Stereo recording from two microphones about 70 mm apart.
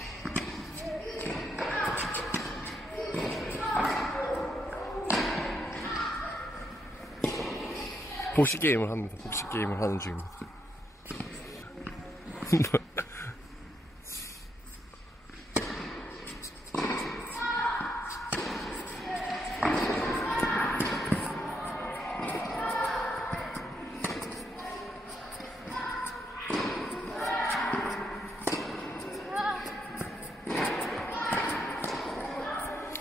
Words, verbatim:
복식 게임을 합니다. 복식 게임을 하는 중입니다.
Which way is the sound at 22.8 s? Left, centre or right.
Centre.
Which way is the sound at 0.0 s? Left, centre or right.
Centre.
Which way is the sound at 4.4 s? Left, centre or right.
Centre.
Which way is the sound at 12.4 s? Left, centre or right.
Left.